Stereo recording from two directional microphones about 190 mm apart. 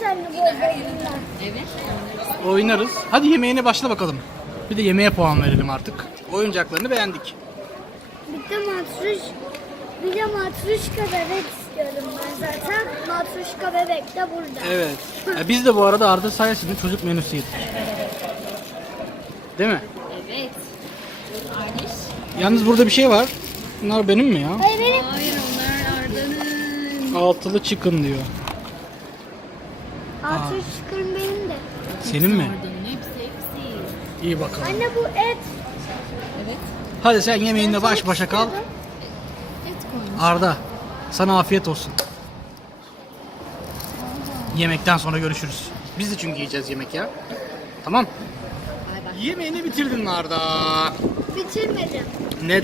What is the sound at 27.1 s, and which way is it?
Speech, centre (ahead or behind).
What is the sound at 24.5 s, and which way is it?
Speech, 30° left (ahead or behind).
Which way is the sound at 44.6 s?
Centre (ahead or behind).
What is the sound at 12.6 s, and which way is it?
Speech, centre (ahead or behind).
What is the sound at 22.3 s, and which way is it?
Speech, 5° right (ahead or behind).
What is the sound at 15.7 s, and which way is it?
Speech, 10° left (ahead or behind).